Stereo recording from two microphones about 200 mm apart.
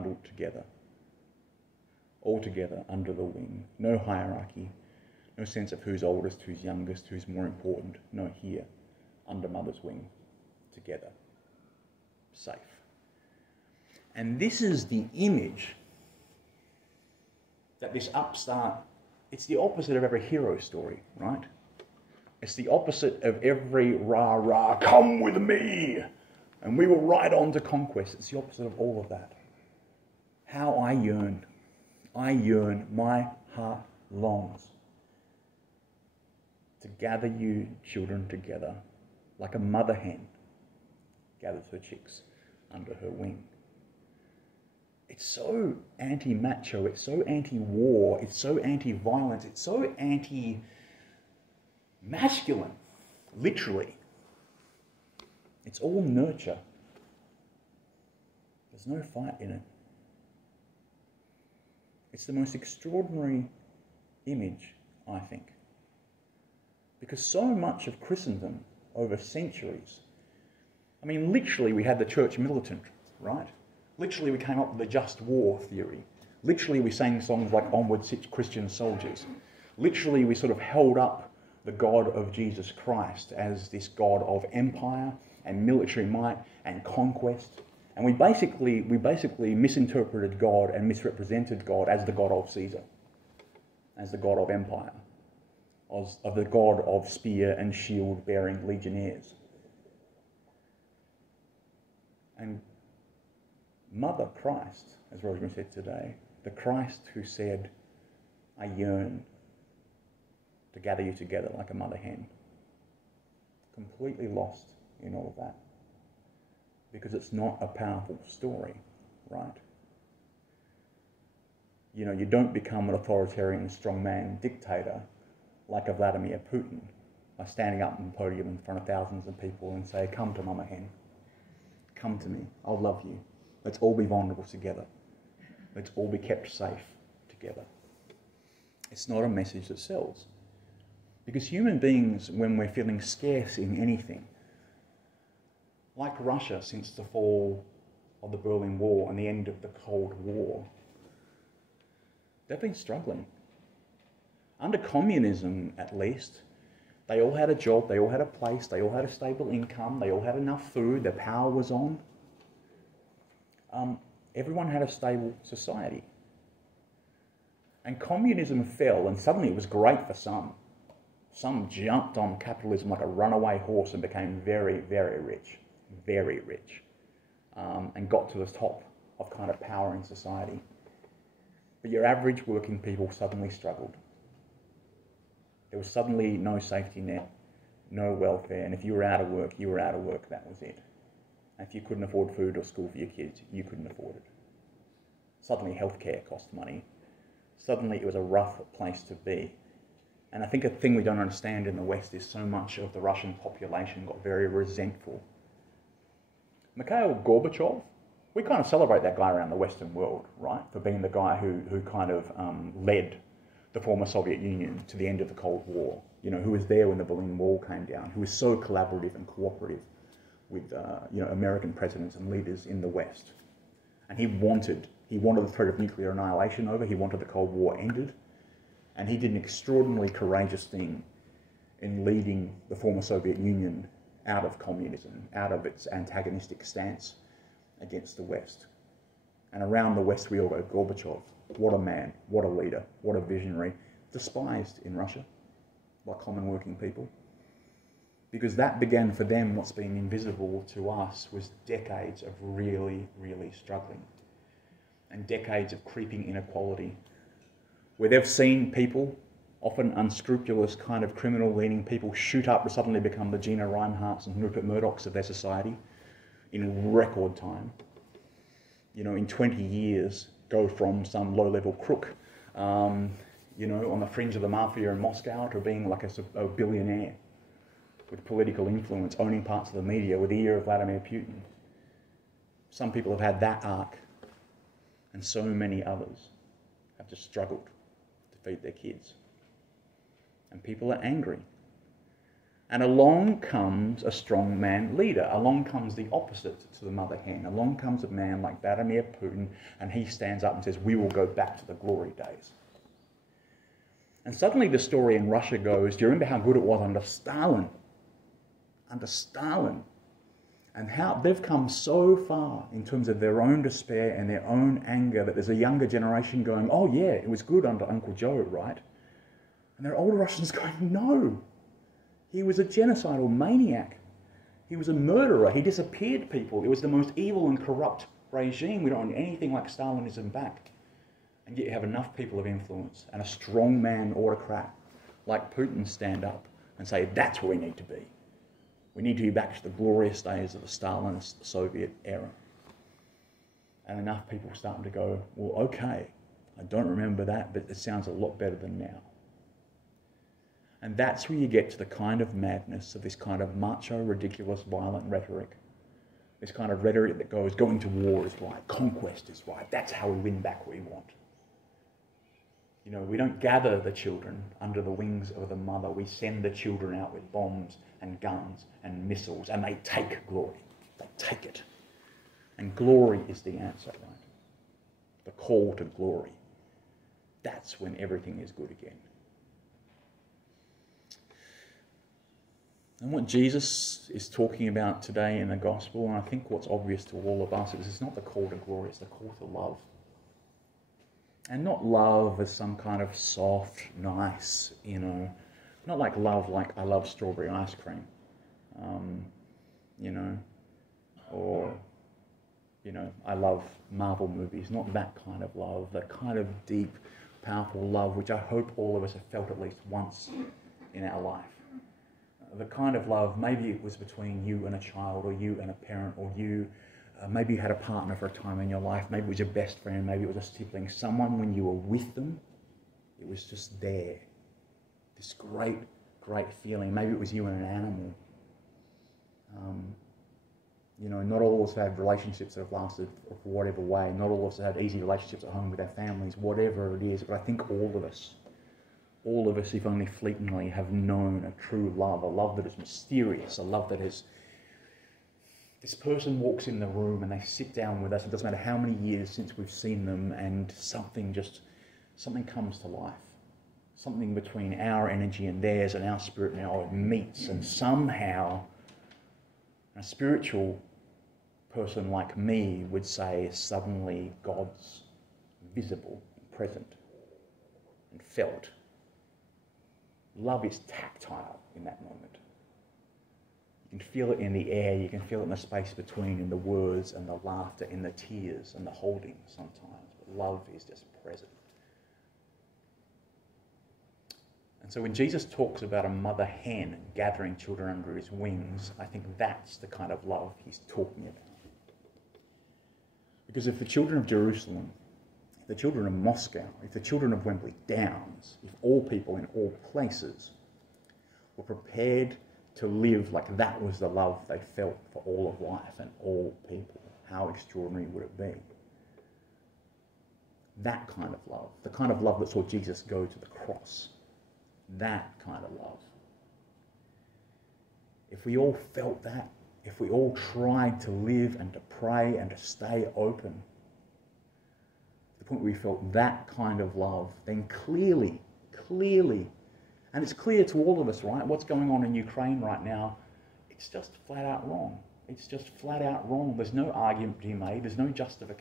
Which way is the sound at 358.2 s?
20° left (ahead or behind).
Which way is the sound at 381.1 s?
Centre (ahead or behind).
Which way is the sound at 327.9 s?
Centre (ahead or behind).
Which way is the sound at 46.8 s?
10° right (ahead or behind).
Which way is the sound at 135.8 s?
5° right (ahead or behind).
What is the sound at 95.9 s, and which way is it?
Speech, 10° right (ahead or behind).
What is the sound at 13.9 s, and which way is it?
Speech, centre (ahead or behind).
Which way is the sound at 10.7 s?
10° right (ahead or behind).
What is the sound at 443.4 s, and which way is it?
Speech, 25° left (ahead or behind).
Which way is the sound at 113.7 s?
15° right (ahead or behind).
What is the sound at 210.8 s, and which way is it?
Speech, 10° right (ahead or behind).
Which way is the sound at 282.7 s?
Centre (ahead or behind).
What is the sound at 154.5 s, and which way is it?
Speech, 5° right (ahead or behind).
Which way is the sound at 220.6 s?
20° left (ahead or behind).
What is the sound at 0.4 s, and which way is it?
Speech, 5° right (ahead or behind).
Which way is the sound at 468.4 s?
5° right (ahead or behind).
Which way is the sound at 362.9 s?
5° left (ahead or behind).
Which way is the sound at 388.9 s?
5° left (ahead or behind).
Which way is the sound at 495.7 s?
15° left (ahead or behind).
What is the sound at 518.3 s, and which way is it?
Speech, 20° left (ahead or behind).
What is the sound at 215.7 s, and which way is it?
Speech, 25° left (ahead or behind).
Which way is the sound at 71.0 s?
10° right (ahead or behind).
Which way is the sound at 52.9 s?
Centre (ahead or behind).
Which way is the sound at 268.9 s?
Centre (ahead or behind).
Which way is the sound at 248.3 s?
10° left (ahead or behind).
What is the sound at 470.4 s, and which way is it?
Speech, 10° right (ahead or behind).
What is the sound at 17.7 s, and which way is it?
Speech, 25° left (ahead or behind).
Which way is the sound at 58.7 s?
15° right (ahead or behind).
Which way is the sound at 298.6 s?
Centre (ahead or behind).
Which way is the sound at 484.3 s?
5° left (ahead or behind).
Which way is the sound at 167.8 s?
10° right (ahead or behind).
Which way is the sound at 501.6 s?
20° left (ahead or behind).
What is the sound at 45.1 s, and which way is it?
A man's voice, 5° right (ahead or behind).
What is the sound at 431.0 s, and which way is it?
Speech, 15° left (ahead or behind).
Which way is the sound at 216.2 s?
10° left (ahead or behind).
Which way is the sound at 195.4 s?
10° right (ahead or behind).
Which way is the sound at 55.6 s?
10° right (ahead or behind).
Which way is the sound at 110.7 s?
10° right (ahead or behind).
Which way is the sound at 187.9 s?
10° right (ahead or behind).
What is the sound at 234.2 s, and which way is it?
Speech, 15° left (ahead or behind).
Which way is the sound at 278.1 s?
10° right (ahead or behind).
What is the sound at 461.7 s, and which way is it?
Speech, 5° right (ahead or behind).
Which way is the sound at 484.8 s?
Centre (ahead or behind).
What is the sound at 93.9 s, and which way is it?
Speech, 15° right (ahead or behind).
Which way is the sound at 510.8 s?
20° left (ahead or behind).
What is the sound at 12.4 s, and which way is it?
Speech, 5° right (ahead or behind).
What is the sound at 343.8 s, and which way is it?
Speech, 5° right (ahead or behind).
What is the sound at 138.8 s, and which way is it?
Speech, centre (ahead or behind).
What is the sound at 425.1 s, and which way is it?
Speech, 20° left (ahead or behind).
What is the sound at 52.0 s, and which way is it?
Speech, 10° right (ahead or behind).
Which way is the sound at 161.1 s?
15° left (ahead or behind).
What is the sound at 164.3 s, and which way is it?
Speech, 10° right (ahead or behind).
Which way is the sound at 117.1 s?
10° right (ahead or behind).